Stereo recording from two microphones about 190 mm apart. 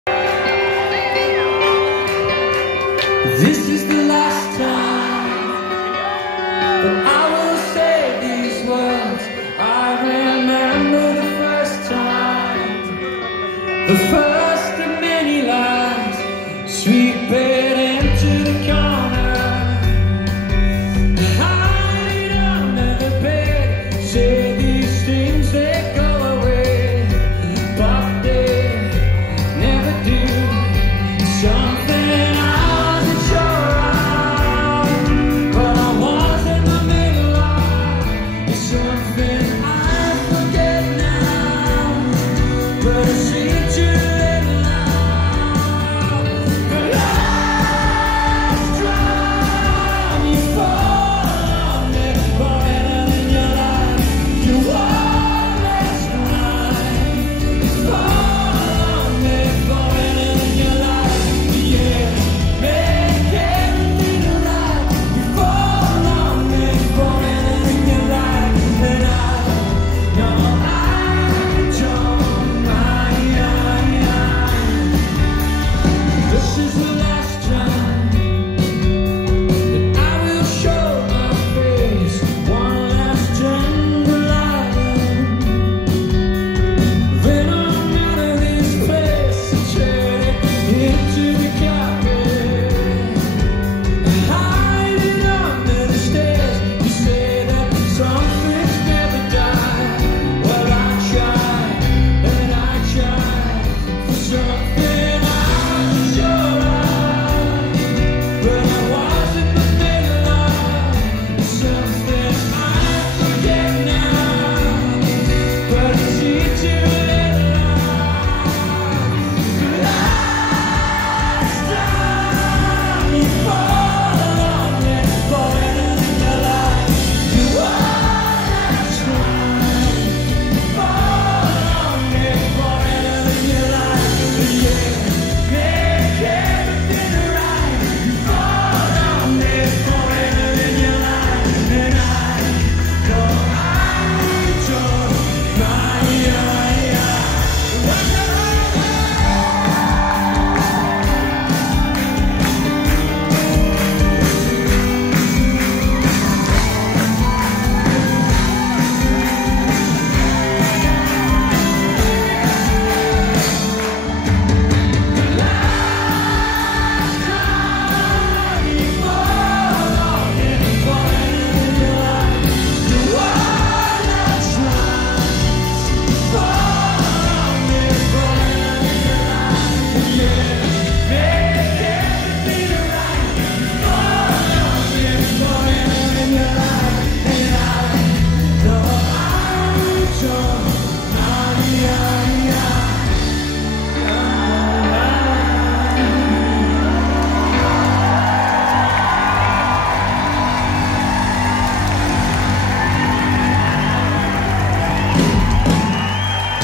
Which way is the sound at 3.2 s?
55° left (ahead or behind).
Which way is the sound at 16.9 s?
55° left (ahead or behind).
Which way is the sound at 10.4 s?
50° left (ahead or behind).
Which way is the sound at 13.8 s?
45° left (ahead or behind).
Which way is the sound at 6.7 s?
55° left (ahead or behind).